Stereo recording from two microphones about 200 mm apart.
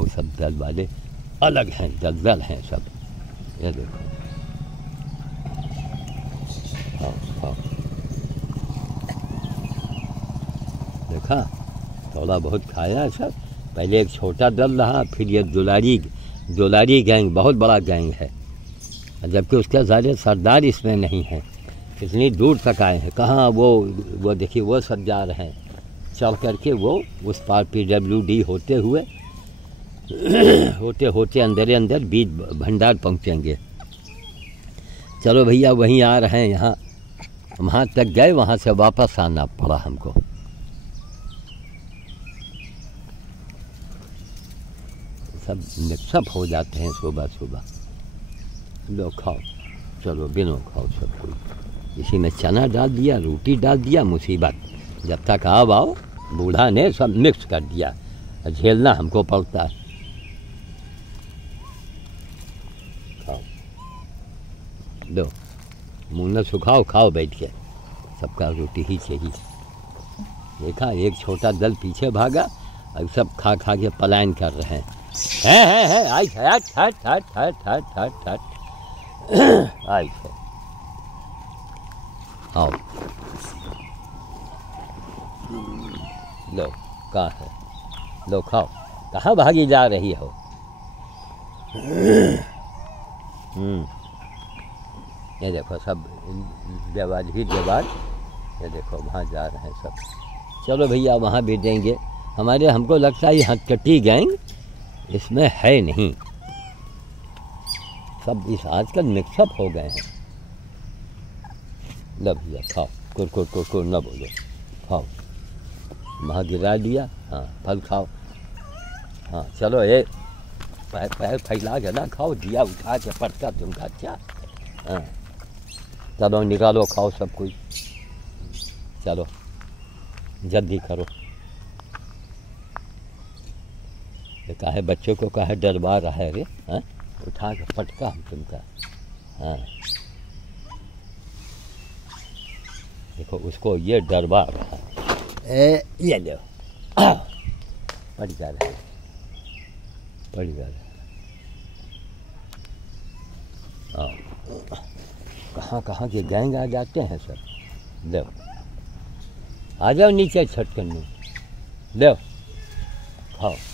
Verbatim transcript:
वो सब दल वाले अलग हैं, दलदल हैं सब। ये देखो, हाँ हाँ देखा, थोड़ा बहुत खाया सब। पहले एक छोटा दल रहा, फिर ये दुलारी दुलारी गैंग बहुत बड़ा गैंग है, जबकि उसके सारे सरदार इसमें नहीं हैं। इतनी दूर तक आए हैं। कहाँ वो वो देखिए वो सरदार हैं, चल करके वो उस पार पी डब्ल्यू डी होते हुए होते होते अंदर अंदर बीज भंडार पहुँचेंगे। चलो भैया वहीं आ रहे हैं, यहाँ वहाँ तक गए, वहाँ से वापस आना पड़ा हमको। सब मिक्सअप हो जाते हैं सुबह सुबह। लो खाओ, चलो बिनो खाओ सब कोई। इसी में चना डाल दिया, रोटी डाल दिया, मुसीबत। जब तक आओ आओ बूढ़ा ने सब मिक्स कर दिया, झेलना हमको पड़ता है। खाओ, लो मुँह न सुखाओ, खाओ बैठ के। सबका रोटी ही चाहिए। देखा, एक छोटा दल पीछे भागा और सब खा खा के पलायन कर रहे हैं। है है है आई हट हट हट हट हट हट हट आई है। आओ लो, कहाँ है? लो खाओ। कहाँ भागी जा रही हो? हम्म ये देखो सब जवाज ही जवाज, ये देखो वहाँ जा रहे हैं सब। चलो भैया वहाँ भी देंगे। हमारे हमको लगता है ये हथकटी गैंग इसमें है नहीं, सब इस आजकल मिक्सअप हो गए हैं। लो भैया खाओ, कुरकुर कुरकुर न बोलो, खाओ। वहाँ गिरा दिया, हाँ फल खाओ। हाँ चलो, ये पैर पैर फैला के ना खाओ, दिया उठा के पड़ता तुमका। अच्छा हाँ चलो निकालो, खाओ सब कोई। चलो जल्दी करो। काहे बच्चों को काहे डरवा रहा है रे? हाँ उठा के पटका हम तुमका। हाँ देखो उसको ये डरवा रहा है। ये लो, पड़ जा रहा है, पड़ जा रहा है। कहाँ कहाँ के गैंग आ जाते हैं सब। लो आ जाओ नीचे छटकन में, लो खाओ।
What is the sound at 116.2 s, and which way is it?
Speech, 25° right (ahead or behind).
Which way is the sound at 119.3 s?
25° right (ahead or behind).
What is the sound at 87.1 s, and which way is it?
Speech, 25° right (ahead or behind).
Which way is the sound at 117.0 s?
30° right (ahead or behind).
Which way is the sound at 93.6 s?
35° right (ahead or behind).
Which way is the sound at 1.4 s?
40° right (ahead or behind).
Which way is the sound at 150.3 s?
35° right (ahead or behind).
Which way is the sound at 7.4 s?
35° right (ahead or behind).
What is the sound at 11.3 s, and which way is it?
Speech, 35° right (ahead or behind).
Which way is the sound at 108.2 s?
35° right (ahead or behind).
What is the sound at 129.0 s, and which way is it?
Speech, 30° right (ahead or behind).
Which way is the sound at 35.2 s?
40° right (ahead or behind).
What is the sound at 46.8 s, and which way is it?
Speech, 30° right (ahead or behind).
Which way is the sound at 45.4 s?
30° right (ahead or behind).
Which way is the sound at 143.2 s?
35° right (ahead or behind).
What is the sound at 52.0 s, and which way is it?
Speech, 40° right (ahead or behind).